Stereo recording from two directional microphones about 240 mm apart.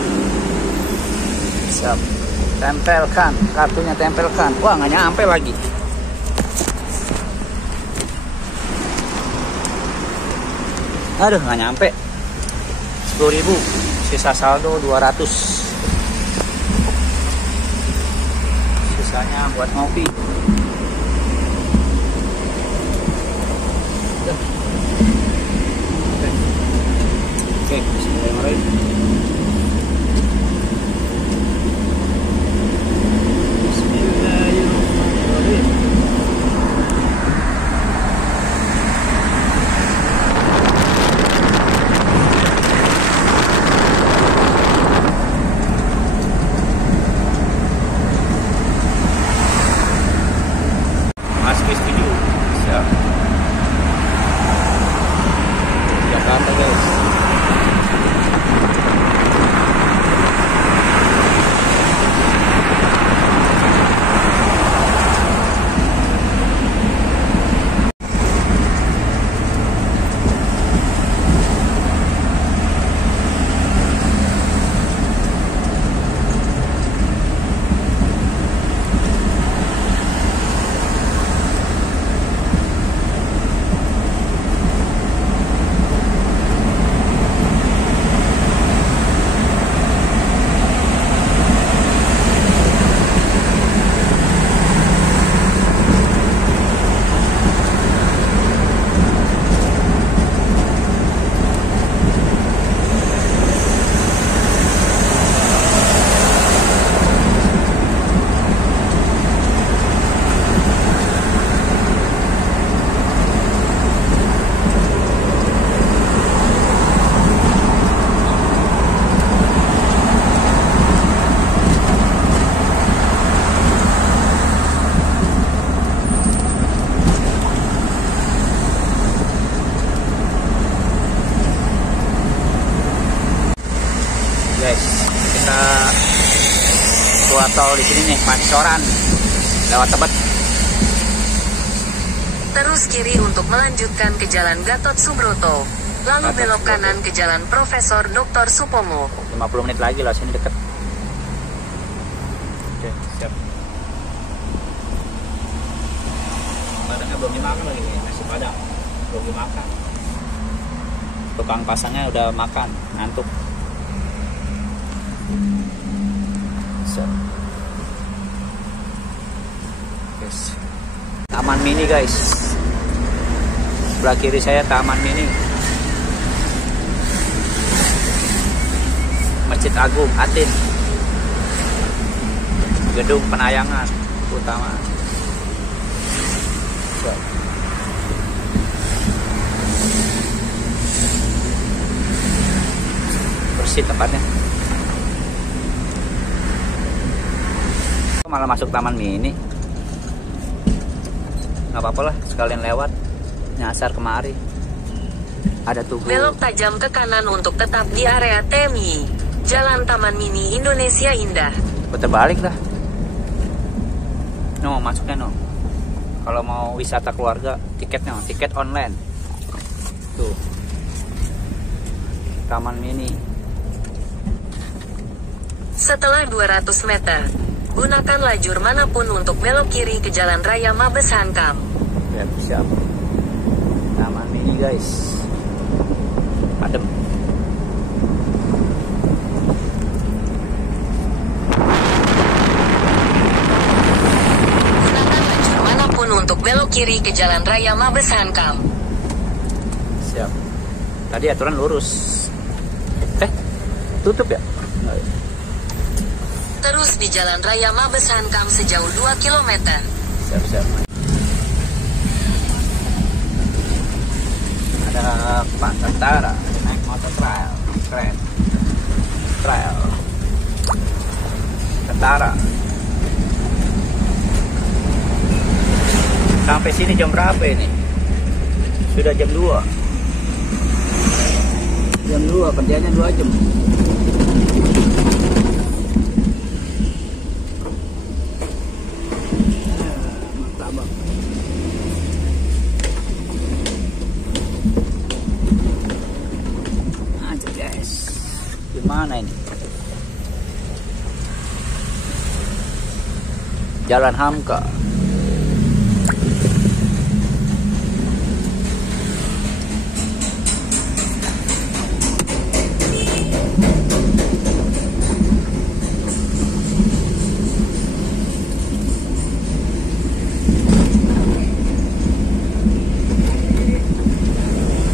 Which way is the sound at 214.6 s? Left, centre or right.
Centre.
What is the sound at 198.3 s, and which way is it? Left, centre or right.
Speech, centre.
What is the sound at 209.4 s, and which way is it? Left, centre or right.
Speech, right.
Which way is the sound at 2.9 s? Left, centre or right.
Centre.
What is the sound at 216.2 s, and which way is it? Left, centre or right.
Speech, centre.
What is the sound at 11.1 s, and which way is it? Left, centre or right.
Speech, centre.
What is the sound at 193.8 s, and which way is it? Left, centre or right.
Speech, centre.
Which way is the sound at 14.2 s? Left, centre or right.
Centre.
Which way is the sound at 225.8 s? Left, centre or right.
Right.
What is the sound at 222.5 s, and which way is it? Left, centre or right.
Speech, centre.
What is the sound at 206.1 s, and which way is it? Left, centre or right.
Speech, right.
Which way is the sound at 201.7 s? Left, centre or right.
Centre.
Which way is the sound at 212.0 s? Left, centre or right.
Centre.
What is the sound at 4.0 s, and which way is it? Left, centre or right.
Speech, centre.